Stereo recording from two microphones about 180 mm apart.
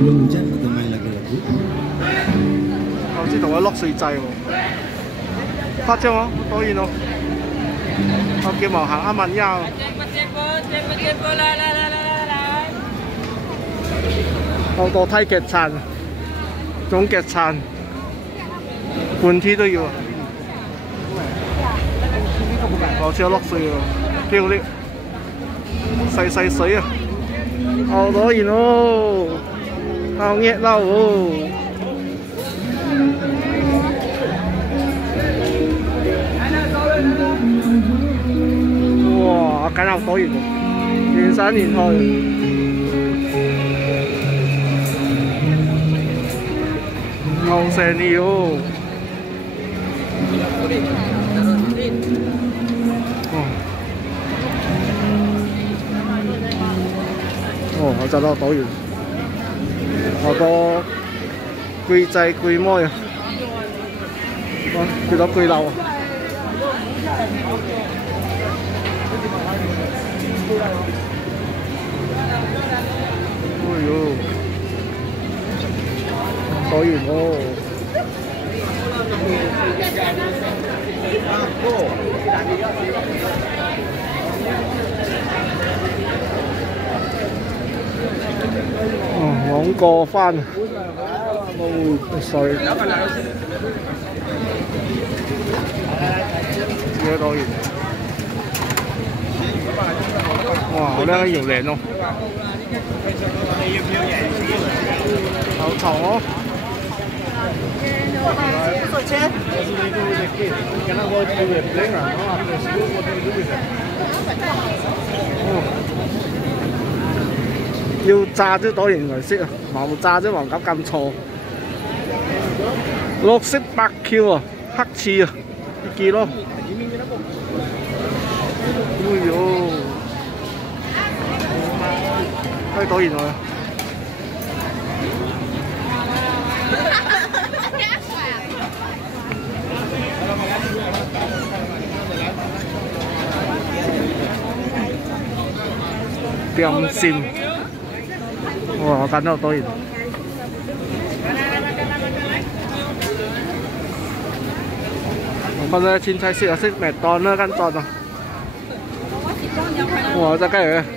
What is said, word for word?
Belum hujan kita main lagi lagu. 我知道我落水掣喎，拍張喎，當然咯。我叫毛行阿文優。好多睇劇餐，總劇餐，半天都要。我知我落水喎，漂亮，細細水啊！好多人哦，好熱鬧哦。 哇！揀好多人喎，連山連海。好神奇哦！哦，我找到導遊，好多貴仔貴妹啊！哇，幾多貴樓啊！哎呦，導遊哦！兩個番，冇水。幾多元？哇！好靚嘅搖鈴咯，好長哦。要炸啲多元顏色啊，冇炸啲黃鴿咁錯。綠色白 Q 啊，黑刺啊，一件咯。哎呦，開多元啊！點心。 哇！揀到好多人，我覺得青菜色啊，色麥當啦，跟住啊，哇！真係嘅。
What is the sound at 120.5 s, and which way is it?
Speech, 15° left (ahead or behind).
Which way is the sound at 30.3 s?
15° left (ahead or behind).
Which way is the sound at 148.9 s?
Centre (ahead or behind).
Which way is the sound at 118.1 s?
15° left (ahead or behind).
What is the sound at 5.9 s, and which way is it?
Speech, centre (ahead or behind).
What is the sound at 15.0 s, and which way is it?
Speech, 25° left (ahead or behind).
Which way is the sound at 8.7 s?
5° right (ahead or behind).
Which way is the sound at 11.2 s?
45° left (ahead or behind).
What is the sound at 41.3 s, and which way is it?
Speech, 10° left (ahead or behind).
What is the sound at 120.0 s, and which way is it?
Speech, 25° left (ahead or behind).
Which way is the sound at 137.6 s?
70° left (ahead or behind).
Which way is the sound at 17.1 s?
15° left (ahead or behind).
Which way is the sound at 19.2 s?
15° left (ahead or behind).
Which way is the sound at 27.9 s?
10° left (ahead or behind).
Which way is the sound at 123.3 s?
10° left (ahead or behind).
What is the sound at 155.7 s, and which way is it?
Speech, 25° left (ahead or behind).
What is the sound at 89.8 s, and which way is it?
Speech, 10° left (ahead or behind).